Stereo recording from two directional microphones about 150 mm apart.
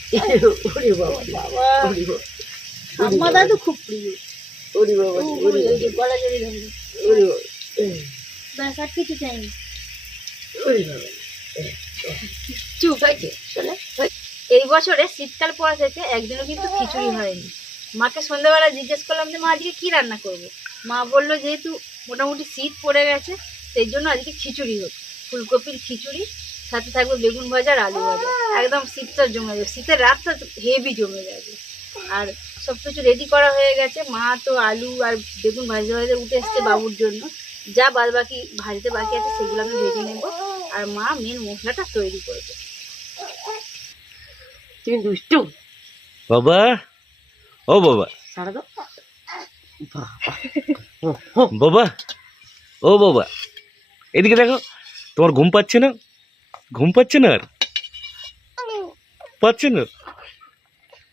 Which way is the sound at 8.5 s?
5° left (ahead or behind).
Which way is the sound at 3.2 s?
5° left (ahead or behind).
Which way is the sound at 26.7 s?
Centre (ahead or behind).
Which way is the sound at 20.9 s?
Centre (ahead or behind).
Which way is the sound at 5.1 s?
5° right (ahead or behind).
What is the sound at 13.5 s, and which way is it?
Frog, 35° right (ahead or behind).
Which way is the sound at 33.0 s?
Centre (ahead or behind).